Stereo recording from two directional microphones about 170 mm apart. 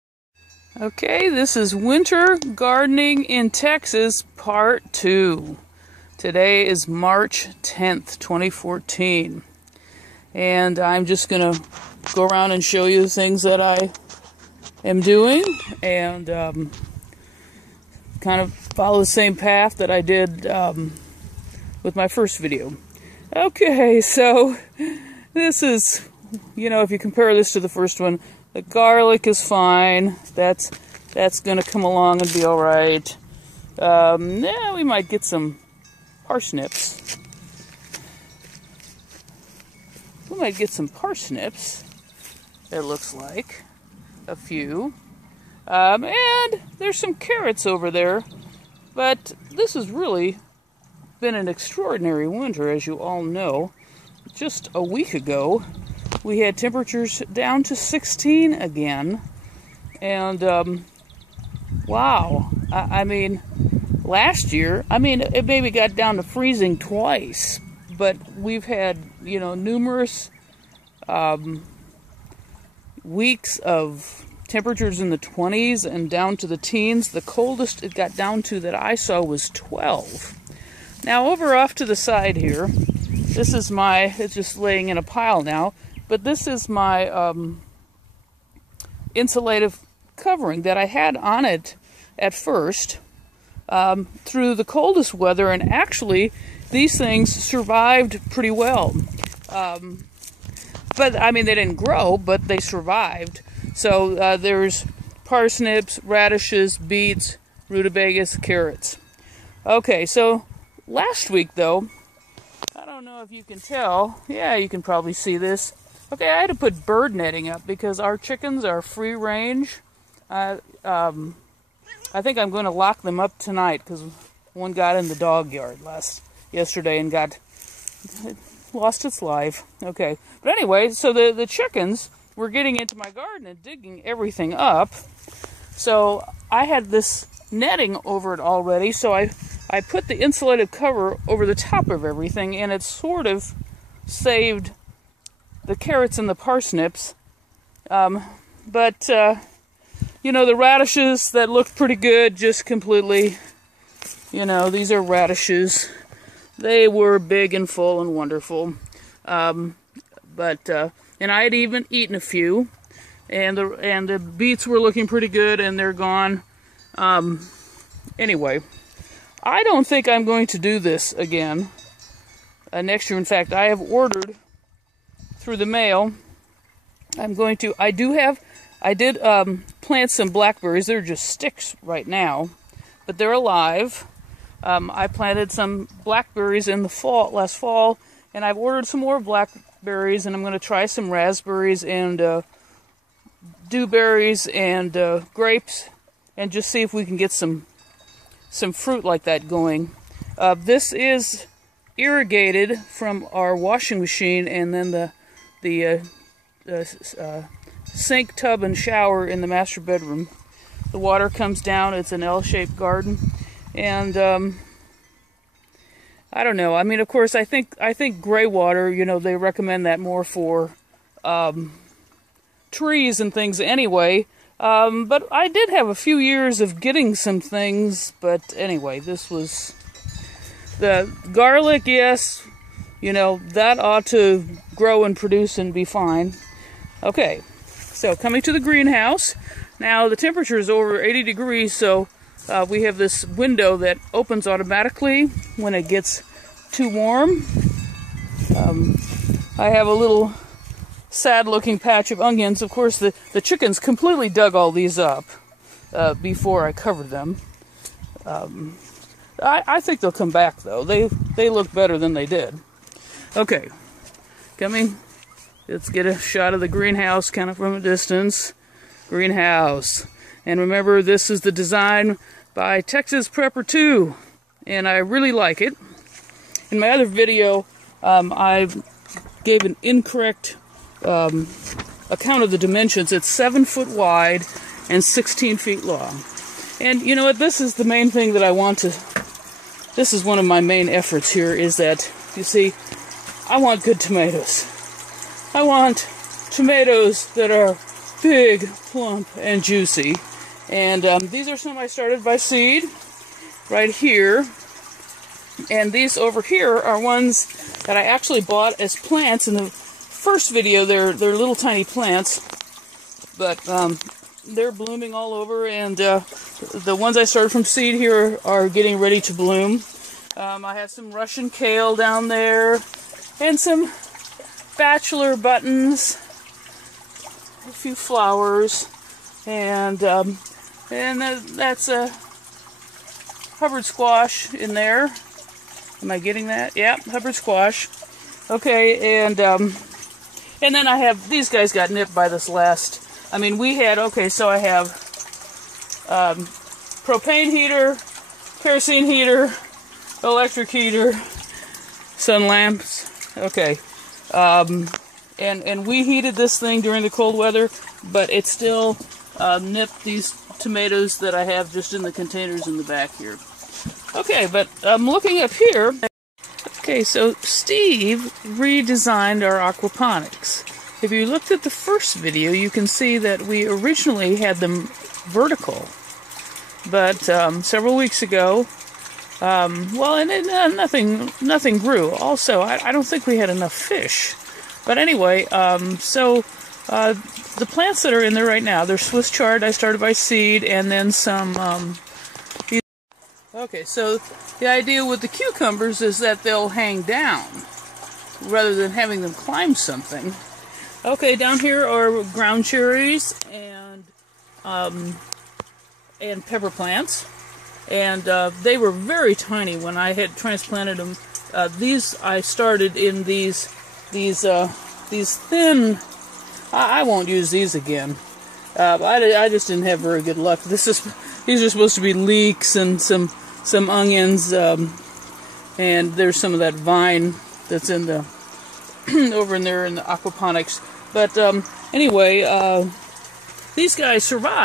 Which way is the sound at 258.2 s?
Centre (ahead or behind).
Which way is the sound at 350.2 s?
30° left (ahead or behind).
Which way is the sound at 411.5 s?
15° left (ahead or behind).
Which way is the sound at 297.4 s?
20° left (ahead or behind).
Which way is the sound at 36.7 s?
45° right (ahead or behind).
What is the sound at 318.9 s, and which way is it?
Speech, 30° left (ahead or behind).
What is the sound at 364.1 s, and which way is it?
Speech, 40° left (ahead or behind).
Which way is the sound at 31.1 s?
15° left (ahead or behind).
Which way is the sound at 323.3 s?
15° left (ahead or behind).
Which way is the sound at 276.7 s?
20° left (ahead or behind).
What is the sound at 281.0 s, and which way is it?
Speech, 30° left (ahead or behind).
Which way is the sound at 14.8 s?
30° left (ahead or behind).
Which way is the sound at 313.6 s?
5° left (ahead or behind).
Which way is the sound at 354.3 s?
45° left (ahead or behind).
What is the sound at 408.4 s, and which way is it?
Speech, 20° left (ahead or behind).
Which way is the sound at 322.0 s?
Centre (ahead or behind).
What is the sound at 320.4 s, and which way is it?
Speech, 35° left (ahead or behind).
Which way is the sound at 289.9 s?
30° left (ahead or behind).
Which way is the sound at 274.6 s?
70° left (ahead or behind).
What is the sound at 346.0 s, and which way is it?
Speech, 15° left (ahead or behind).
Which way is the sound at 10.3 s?
10° left (ahead or behind).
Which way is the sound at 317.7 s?
10° left (ahead or behind).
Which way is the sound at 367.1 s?
5° left (ahead or behind).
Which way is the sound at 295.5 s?
20° left (ahead or behind).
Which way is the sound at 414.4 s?
40° left (ahead or behind).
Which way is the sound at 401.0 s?
40° left (ahead or behind).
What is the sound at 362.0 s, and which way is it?
Speech, 10° left (ahead or behind).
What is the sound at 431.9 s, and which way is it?
Speech, 35° left (ahead or behind).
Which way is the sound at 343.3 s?
5° left (ahead or behind).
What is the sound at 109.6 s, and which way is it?
Speech, 10° left (ahead or behind).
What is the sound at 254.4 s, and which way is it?
Speech, centre (ahead or behind).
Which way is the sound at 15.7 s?
10° left (ahead or behind).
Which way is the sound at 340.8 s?
25° left (ahead or behind).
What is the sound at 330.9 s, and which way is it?
Speech, 5° left (ahead or behind).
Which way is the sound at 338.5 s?
15° left (ahead or behind).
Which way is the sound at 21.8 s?
15° left (ahead or behind).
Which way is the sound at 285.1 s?
20° left (ahead or behind).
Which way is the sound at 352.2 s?
25° left (ahead or behind).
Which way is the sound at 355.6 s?
25° left (ahead or behind).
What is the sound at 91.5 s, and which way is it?
Speech, centre (ahead or behind).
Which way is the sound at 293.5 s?
20° left (ahead or behind).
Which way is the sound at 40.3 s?
10° left (ahead or behind).